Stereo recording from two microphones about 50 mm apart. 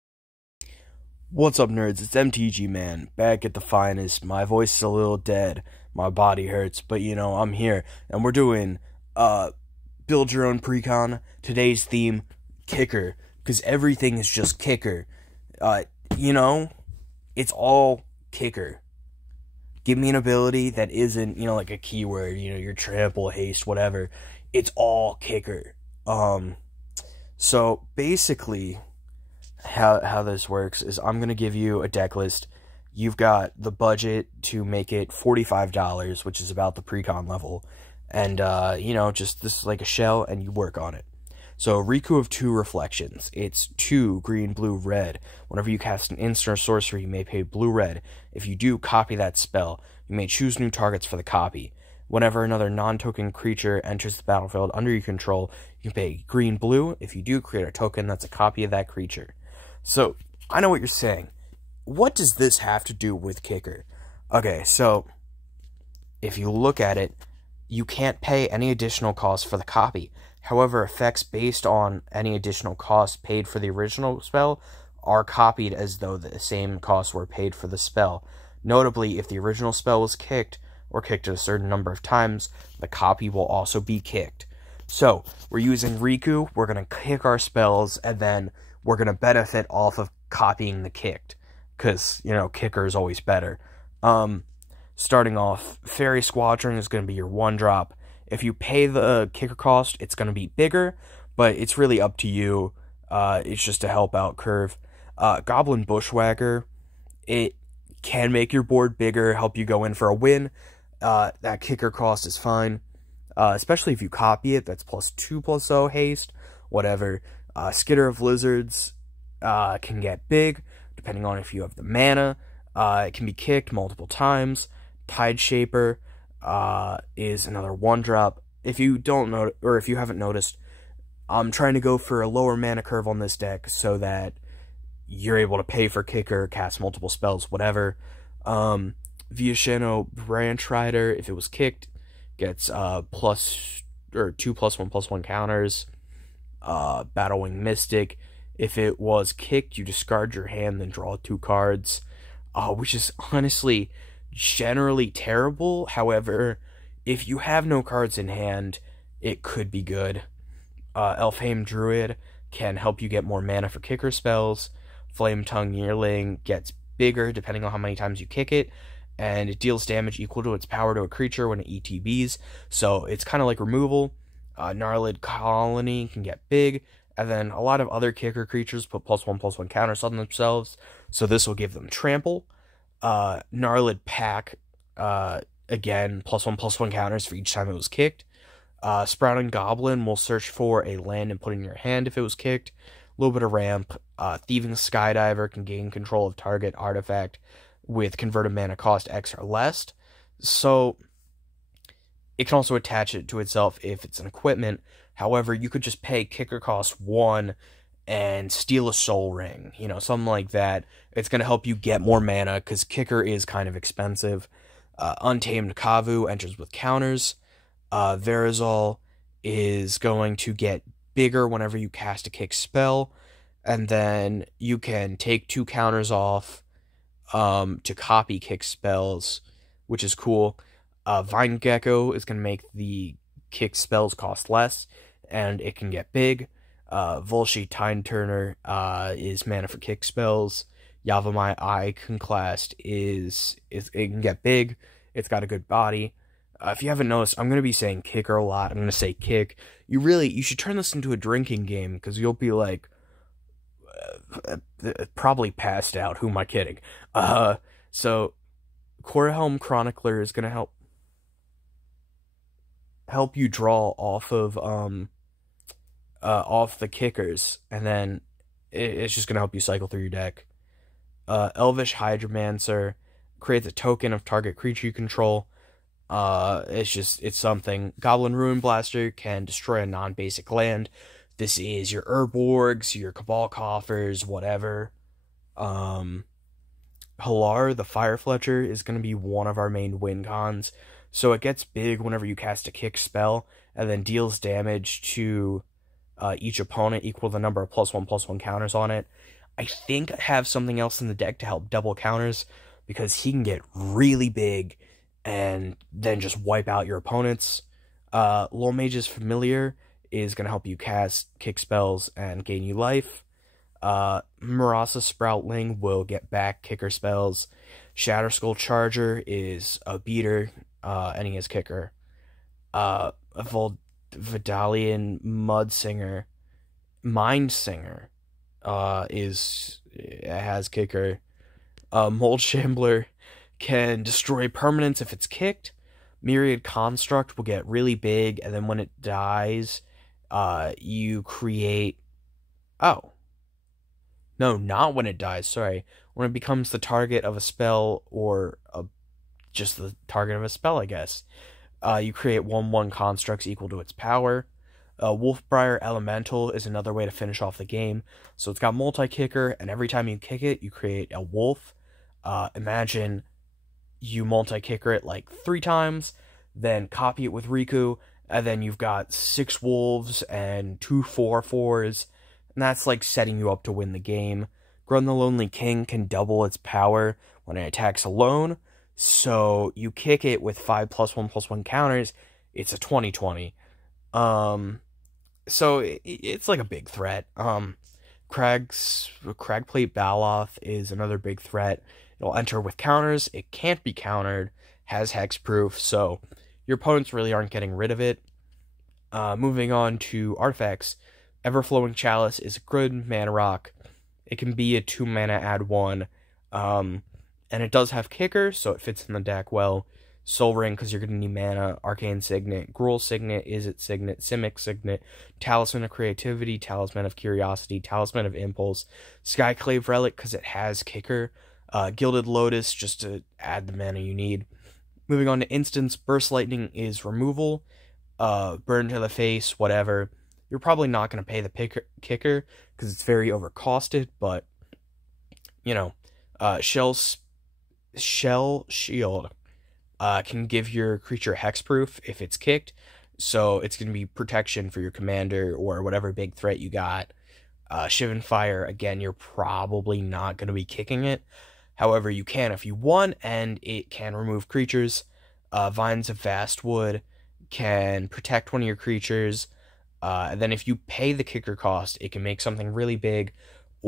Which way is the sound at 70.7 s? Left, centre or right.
Right.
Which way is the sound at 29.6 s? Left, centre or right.
Left.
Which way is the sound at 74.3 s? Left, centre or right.
Right.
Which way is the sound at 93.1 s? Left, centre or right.
Left.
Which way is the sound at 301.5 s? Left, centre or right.
Left.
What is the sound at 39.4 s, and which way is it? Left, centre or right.
Speech, left.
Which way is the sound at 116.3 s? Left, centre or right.
Left.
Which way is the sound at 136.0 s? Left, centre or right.
Left.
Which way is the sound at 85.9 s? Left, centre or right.
Left.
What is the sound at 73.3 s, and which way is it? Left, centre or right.
Speech, right.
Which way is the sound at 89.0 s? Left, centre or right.
Left.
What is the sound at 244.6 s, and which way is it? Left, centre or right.
Speech, left.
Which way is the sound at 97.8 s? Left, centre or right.
Left.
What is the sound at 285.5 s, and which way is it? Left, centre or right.
Speech, left.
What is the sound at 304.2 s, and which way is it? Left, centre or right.
Speech, left.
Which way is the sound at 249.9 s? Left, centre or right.
Centre.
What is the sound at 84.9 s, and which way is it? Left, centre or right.
Speech, right.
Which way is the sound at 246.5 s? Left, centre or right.
Left.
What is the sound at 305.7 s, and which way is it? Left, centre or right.
Speech, left.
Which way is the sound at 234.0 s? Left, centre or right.
Left.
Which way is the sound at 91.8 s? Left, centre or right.
Left.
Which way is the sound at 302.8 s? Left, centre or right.
Left.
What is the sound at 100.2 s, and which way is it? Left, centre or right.
Speech, left.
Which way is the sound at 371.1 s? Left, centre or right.
Left.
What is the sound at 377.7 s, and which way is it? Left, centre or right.
Speech, left.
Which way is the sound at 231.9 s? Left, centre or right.
Left.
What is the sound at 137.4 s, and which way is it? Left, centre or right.
Speech, left.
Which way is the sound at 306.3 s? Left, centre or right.
Left.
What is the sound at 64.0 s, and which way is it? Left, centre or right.
Speech, left.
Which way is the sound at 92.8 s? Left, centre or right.
Left.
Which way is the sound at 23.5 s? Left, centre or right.
Left.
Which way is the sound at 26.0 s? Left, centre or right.
Left.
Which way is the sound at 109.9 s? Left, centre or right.
Left.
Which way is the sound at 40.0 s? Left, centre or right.
Left.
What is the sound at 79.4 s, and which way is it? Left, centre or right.
Speech, right.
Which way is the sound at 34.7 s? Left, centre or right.
Left.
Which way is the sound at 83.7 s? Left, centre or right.
Right.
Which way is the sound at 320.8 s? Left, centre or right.
Left.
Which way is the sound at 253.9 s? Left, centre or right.
Left.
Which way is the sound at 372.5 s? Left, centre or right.
Left.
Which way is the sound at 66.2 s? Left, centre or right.
Left.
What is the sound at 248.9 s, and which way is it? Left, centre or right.
Speech, left.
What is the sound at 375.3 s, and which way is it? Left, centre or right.
Speech, left.